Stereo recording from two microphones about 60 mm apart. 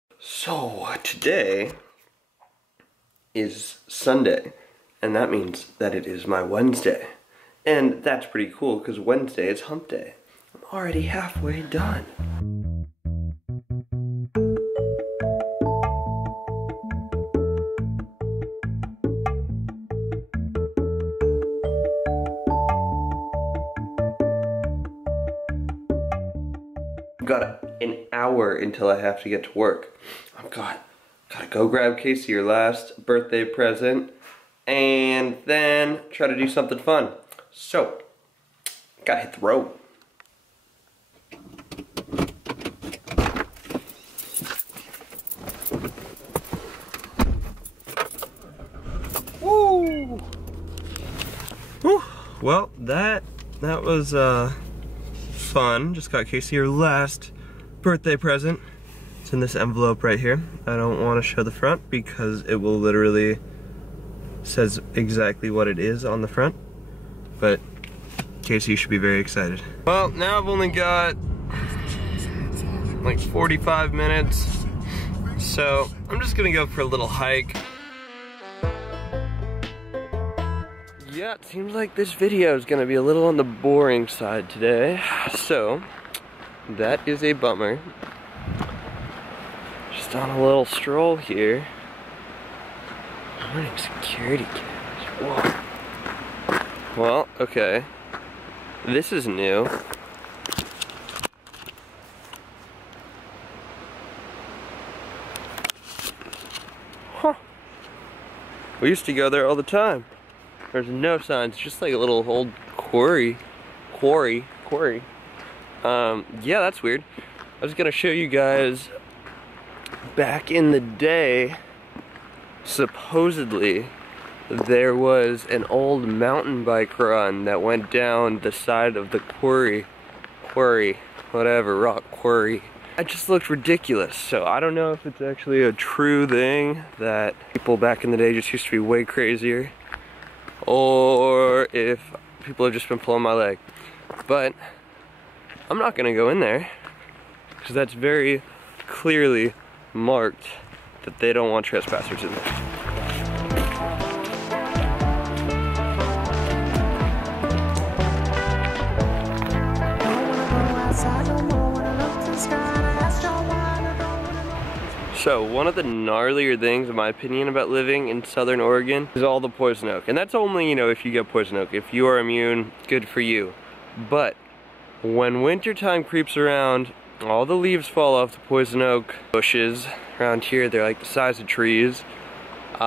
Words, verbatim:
So today is Sunday, and that means that it is my Wednesday. And that's pretty cool because Wednesday is hump day. I'm already halfway done. I've got an hour until I have to get to work. I've got, gotta go grab Casey her last birthday present and then try to do something fun. So, gotta hit the road. Woo! Whew. Well, that that was uh fun. Just got Casey her last birthday present. It's in this envelope right here. I don't want to show the front because it will literally says exactly what it is on the front. But Casey should be very excited. Well, now I've only got like forty-five minutes, so I'm just gonna go for a little hike. Yeah, it seems like this video is gonna be a little on the boring side today, so that is a bummer. Just on a little stroll here. Morning security cameras. Whoa. Well, okay. This is new. Huh. We used to go there all the time. There's no signs, just like a little old quarry. Quarry. Quarry. Um, yeah, that's weird. I was gonna show you guys back in the day, supposedly, there was an old mountain bike run that went down the side of the quarry, quarry, whatever, rock quarry. It just looked ridiculous, so I don't know if it's actually a true thing that people back in the day just used to be way crazier, or if people have just been pulling my leg. But I'm not gonna go in there, because that's very clearly marked that they don't want trespassers in there. So, one of the gnarlier things, in my opinion, about living in Southern Oregon is all the poison oak. And that's only, you know, if you get poison oak. If you are immune, good for you. But when wintertime creeps around, all the leaves fall off the poison oak bushes around here. They're like the size of trees.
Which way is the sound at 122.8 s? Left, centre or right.
Centre.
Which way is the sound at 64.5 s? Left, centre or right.
Centre.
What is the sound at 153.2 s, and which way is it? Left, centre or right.
Music, centre.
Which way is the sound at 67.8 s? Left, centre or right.
Left.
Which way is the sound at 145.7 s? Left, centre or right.
Centre.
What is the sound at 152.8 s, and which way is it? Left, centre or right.
Music, left.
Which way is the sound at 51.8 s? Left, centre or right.
Left.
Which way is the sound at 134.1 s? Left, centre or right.
Centre.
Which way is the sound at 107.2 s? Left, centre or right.
Centre.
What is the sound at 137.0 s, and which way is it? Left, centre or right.
Speech, centre.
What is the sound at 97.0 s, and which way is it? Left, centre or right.
Speech, centre.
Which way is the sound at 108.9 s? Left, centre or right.
Centre.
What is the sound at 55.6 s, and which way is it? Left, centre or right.
Speech, centre.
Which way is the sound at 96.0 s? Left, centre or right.
Left.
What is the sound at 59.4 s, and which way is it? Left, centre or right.
Speech, centre.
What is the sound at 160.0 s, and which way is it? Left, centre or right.
Music, centre.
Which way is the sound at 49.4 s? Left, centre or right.
Centre.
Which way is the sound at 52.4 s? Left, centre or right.
Centre.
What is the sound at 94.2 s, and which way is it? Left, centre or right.
Speech, left.